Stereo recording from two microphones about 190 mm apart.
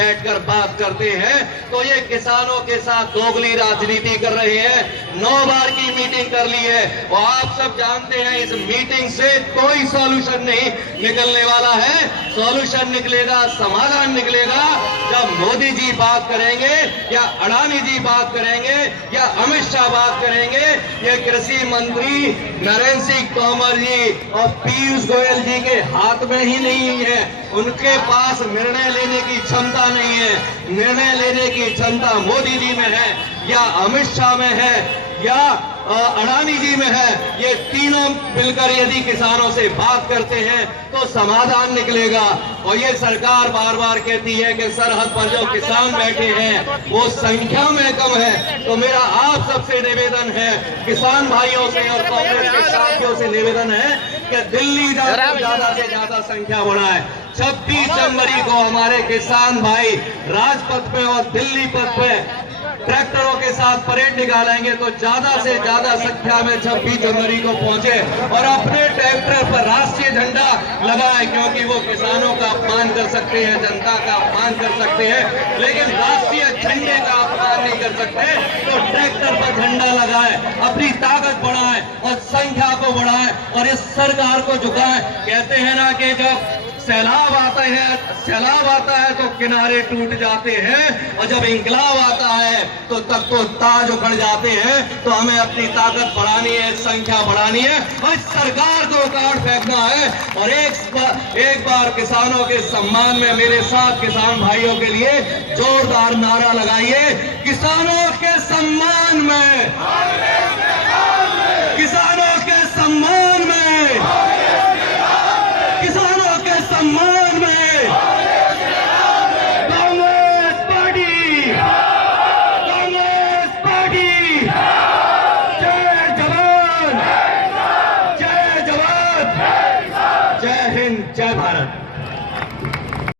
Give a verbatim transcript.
बैठकर बात करते हैं तो ये किसानों के साथ दोगली राजनीति कर रहे हैं। नौ बार की मीटिंग कर ली है और आप सब जानते हैं इस मीटिंग से कोई सॉल्यूशन नहीं निकलने वाला है। सॉल्यूशन निकलेगा, समाधान निकलेगा जब मोदी जी बात करेंगे या अडानी जी बात करेंगे या अमित शाह बात करेंगे। ये कृषि मंत्री नरेंद्र सिंह तोमर जी और पीयूष गोयल जी के हाथ में ही नहीं है, उनके पास निर्णय लेने की क्षमता नहीं है। निर्णय लेने की क्षमता मोदी जी में है या अमित शाह में है या अडानी जी में है। ये तीनों मिलकर यदि किसानों से बात करते हैं तो समाधान निकलेगा। और ये सरकार बार बार कहती है कि सरहद पर जो किसान बैठे हैं वो संख्या में कम है। तो मेरा आप सबसे निवेदन है, किसान भाइयों से और कांग्रेस के साथियों से निवेदन है कि दिल्ली जाकर ज्यादा से ज्यादा संख्या बढ़ाए। छब्बीस जनवरी को हमारे किसान भाई राजपथ पे और दिल्ली पथ पे ट्रैक्टरों के साथ परेड निकालेंगे तो ज्यादा से ज्यादा संख्या में छब्बीस जनवरी को पहुंचे और अपने ट्रैक्टर पर राष्ट्रीय झंडा लगाए, क्योंकि वो किसानों का अपमान कर सकते हैं, जनता का अपमान कर सकते हैं, लेकिन राष्ट्रीय झंडे का अपमान नहीं कर सकते। तो ट्रैक्टर पर झंडा लगाए, अपनी ताकत बढ़ाए और संख्या को बढ़ाए और इस सरकार को झुकाए। कहते हैं ना कि जब सैलाब आता है सैलाब आता है तो किनारे टूट जाते हैं और जब इंकलाब आता है तो तब तो ताज उखड़ जाते हैं। तो हमें अपनी ताकत बढ़ानी है, संख्या बढ़ानी है और सरकार को उखाड़ फेंकना है। और एक बार एक बार किसानों के सम्मान में मेरे साथ किसान भाइयों के लिए जोरदार नारा लगाइए, किसानों के सम्मान में, किसानों के सम्मान में, किसानों के सम्मान में कांग्रेस पार्टी, कांग्रेस पार्टी, जय जवान, जय जवान, जय हिंद, जय भारत।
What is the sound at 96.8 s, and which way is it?
A man's voice, 25° left (ahead or behind).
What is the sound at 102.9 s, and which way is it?
A man's voice, 30° left (ahead or behind).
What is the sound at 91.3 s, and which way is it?
A man's voice, 30° left (ahead or behind).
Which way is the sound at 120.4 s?
40° left (ahead or behind).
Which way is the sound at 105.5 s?
30° left (ahead or behind).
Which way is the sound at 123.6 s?
40° left (ahead or behind).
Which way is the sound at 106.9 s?
50° left (ahead or behind).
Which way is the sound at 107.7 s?
30° left (ahead or behind).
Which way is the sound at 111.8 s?
35° left (ahead or behind).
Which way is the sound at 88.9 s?
45° left (ahead or behind).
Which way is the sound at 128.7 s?
40° left (ahead or behind).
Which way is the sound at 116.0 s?
35° left (ahead or behind).